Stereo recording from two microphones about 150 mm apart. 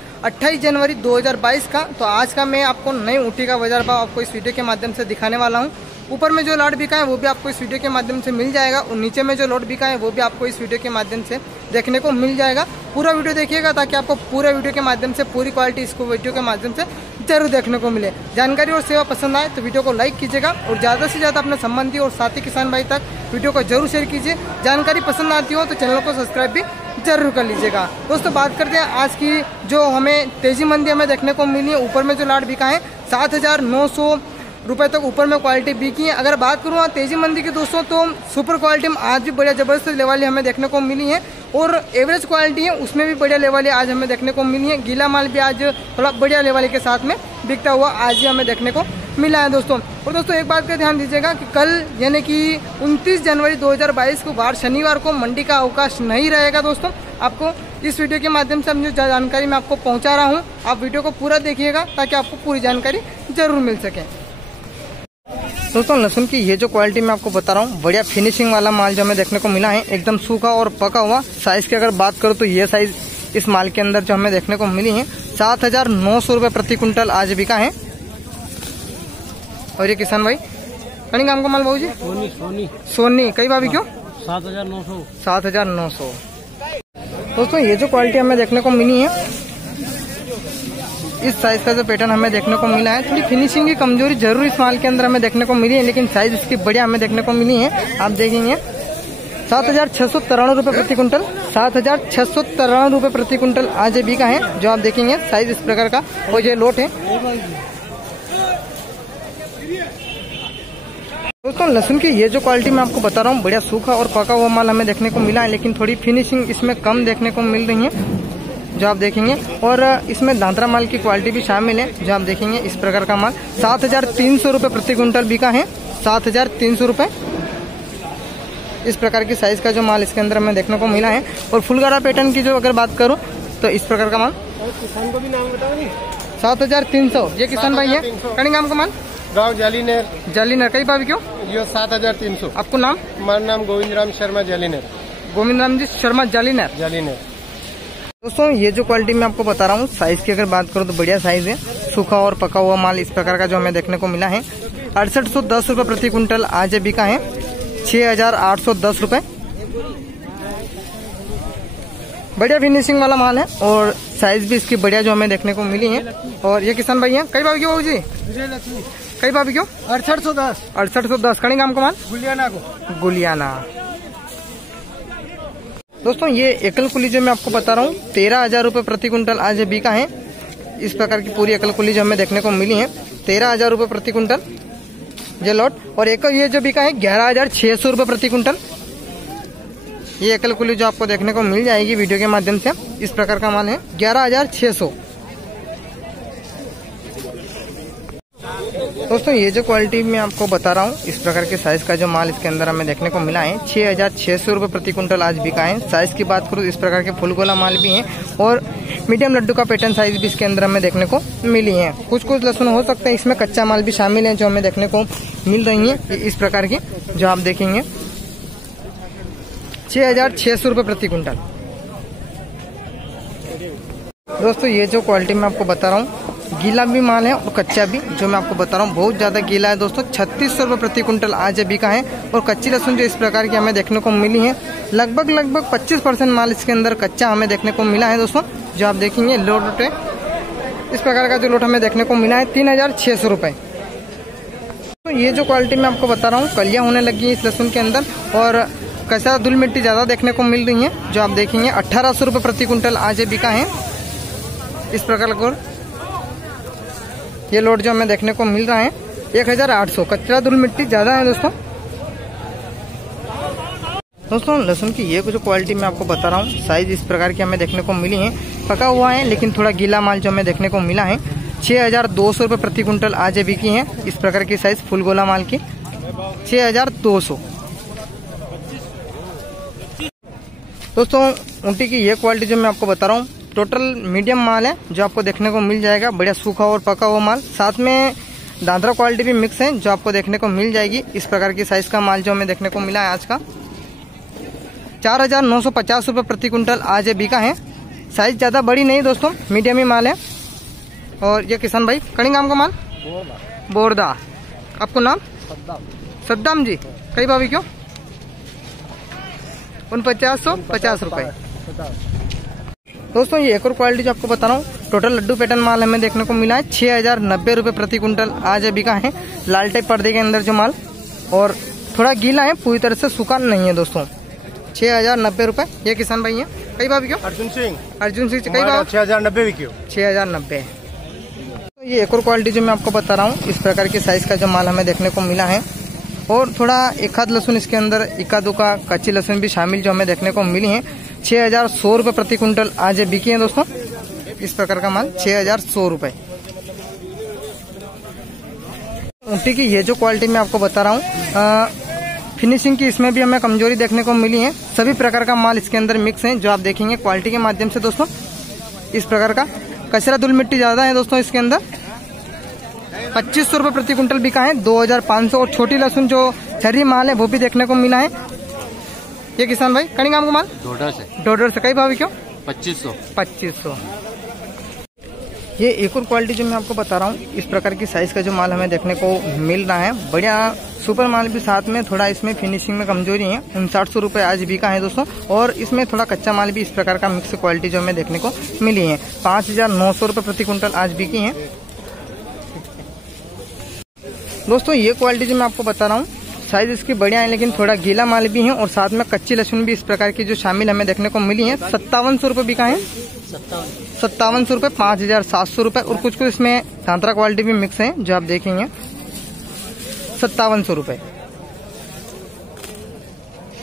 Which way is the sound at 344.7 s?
Centre (ahead or behind).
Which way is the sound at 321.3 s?
10° right (ahead or behind).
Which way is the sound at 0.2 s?
Centre (ahead or behind).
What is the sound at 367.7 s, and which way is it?
Speech, 10° left (ahead or behind).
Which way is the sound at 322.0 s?
10° left (ahead or behind).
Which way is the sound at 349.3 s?
10° left (ahead or behind).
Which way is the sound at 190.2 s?
Centre (ahead or behind).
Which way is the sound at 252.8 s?
Centre (ahead or behind).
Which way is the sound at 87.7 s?
15° left (ahead or behind).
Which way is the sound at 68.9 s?
10° left (ahead or behind).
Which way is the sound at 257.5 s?
5° left (ahead or behind).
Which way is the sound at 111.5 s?
15° left (ahead or behind).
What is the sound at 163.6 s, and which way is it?
Speech, 5° left (ahead or behind).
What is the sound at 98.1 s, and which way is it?
Speech, 10° left (ahead or behind).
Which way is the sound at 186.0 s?
15° left (ahead or behind).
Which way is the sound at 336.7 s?
20° left (ahead or behind).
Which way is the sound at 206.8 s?
5° left (ahead or behind).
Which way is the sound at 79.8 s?
Centre (ahead or behind).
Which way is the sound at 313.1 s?
10° left (ahead or behind).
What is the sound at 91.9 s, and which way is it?
Speech, 5° left (ahead or behind).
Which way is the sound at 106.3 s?
10° left (ahead or behind).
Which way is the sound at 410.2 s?
10° left (ahead or behind).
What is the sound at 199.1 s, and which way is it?
Speech, 20° left (ahead or behind).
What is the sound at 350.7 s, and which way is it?
Speech, 25° left (ahead or behind).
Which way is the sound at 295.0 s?
5° left (ahead or behind).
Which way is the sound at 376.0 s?
5° left (ahead or behind).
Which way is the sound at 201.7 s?
10° left (ahead or behind).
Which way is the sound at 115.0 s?
15° left (ahead or behind).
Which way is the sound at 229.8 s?
Centre (ahead or behind).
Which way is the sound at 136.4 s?
Centre (ahead or behind).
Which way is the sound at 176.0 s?
10° left (ahead or behind).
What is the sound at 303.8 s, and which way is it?
Speech, 10° left (ahead or behind).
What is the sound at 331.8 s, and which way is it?
Speech, 15° left (ahead or behind).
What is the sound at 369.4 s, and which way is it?
Speech, 5° left (ahead or behind).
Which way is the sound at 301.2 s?
Centre (ahead or behind).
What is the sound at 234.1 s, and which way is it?
Speech, 10° left (ahead or behind).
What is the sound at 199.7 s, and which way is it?
Speech, 10° left (ahead or behind).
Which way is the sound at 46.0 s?
5° left (ahead or behind).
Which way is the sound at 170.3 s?
5° right (ahead or behind).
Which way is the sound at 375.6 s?
15° left (ahead or behind).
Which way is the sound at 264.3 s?
Centre (ahead or behind).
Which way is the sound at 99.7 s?
10° left (ahead or behind).